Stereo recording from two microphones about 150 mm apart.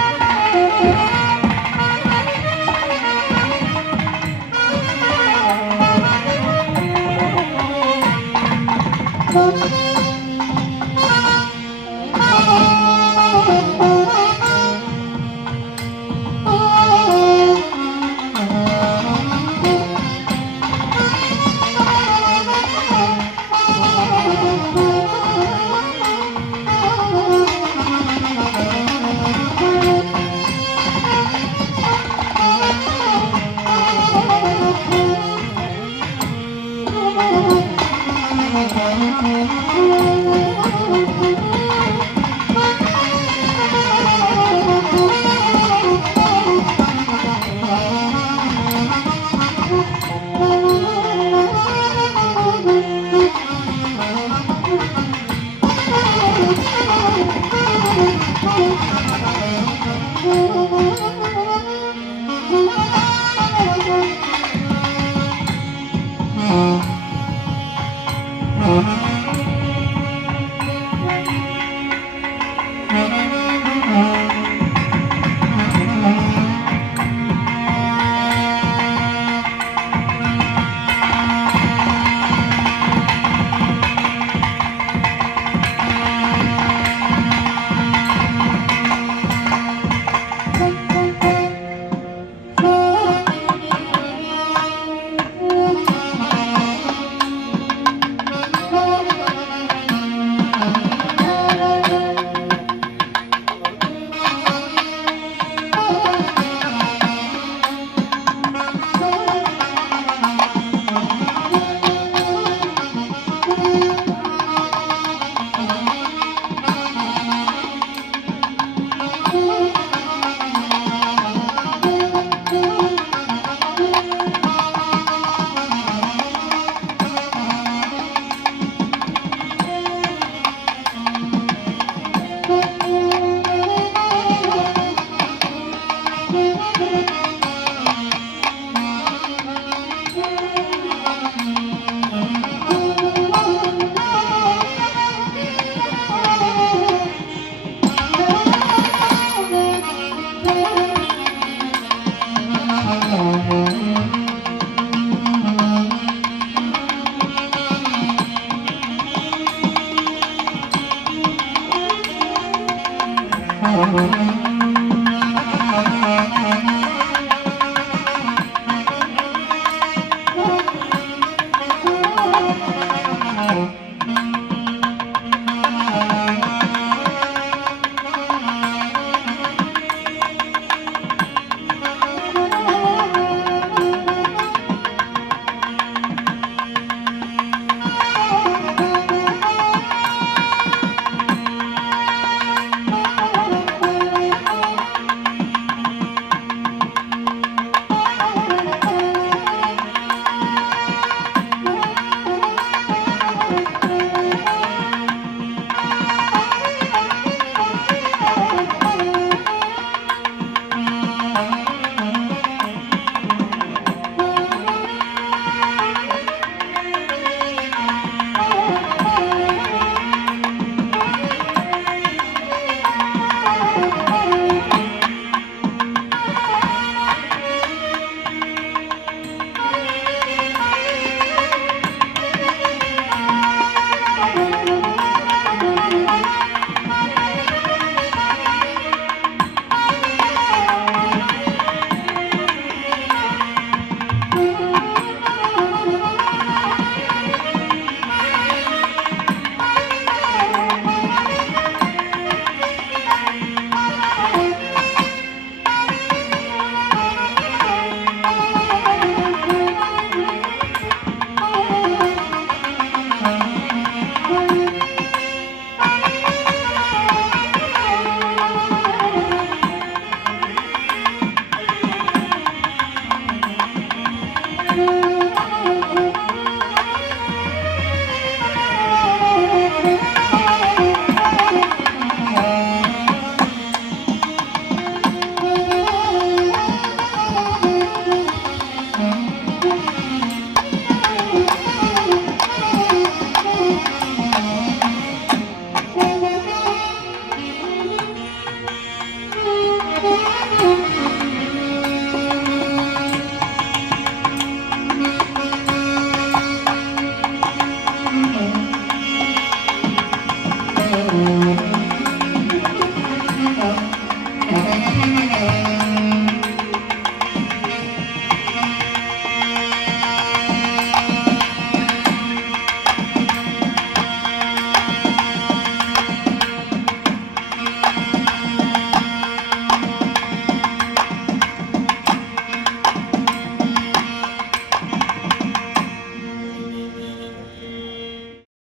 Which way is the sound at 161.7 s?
20° left (ahead or behind).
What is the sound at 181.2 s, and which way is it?
Music, 20° left (ahead or behind).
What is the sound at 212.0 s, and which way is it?
Tabla, 20° left (ahead or behind).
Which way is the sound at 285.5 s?
10° left (ahead or behind).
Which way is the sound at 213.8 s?
20° left (ahead or behind).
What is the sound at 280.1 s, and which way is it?
Music, 20° left (ahead or behind).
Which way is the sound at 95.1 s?
20° left (ahead or behind).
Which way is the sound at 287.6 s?
20° left (ahead or behind).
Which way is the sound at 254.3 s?
20° left (ahead or behind).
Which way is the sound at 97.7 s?
20° left (ahead or behind).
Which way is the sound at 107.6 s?
20° left (ahead or behind).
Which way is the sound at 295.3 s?
15° left (ahead or behind).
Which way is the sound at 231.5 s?
20° left (ahead or behind).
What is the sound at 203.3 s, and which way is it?
Music, 20° left (ahead or behind).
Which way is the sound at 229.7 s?
20° left (ahead or behind).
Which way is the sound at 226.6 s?
20° left (ahead or behind).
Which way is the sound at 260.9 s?
20° left (ahead or behind).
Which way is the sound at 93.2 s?
20° left (ahead or behind).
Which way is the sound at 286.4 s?
10° left (ahead or behind).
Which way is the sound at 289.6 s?
20° left (ahead or behind).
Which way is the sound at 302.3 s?
15° left (ahead or behind).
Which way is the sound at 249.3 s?
20° left (ahead or behind).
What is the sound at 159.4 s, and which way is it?
Music, 20° left (ahead or behind).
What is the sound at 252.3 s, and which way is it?
Music, 20° left (ahead or behind).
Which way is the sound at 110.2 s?
25° left (ahead or behind).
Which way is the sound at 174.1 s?
25° left (ahead or behind).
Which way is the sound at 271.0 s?
20° left (ahead or behind).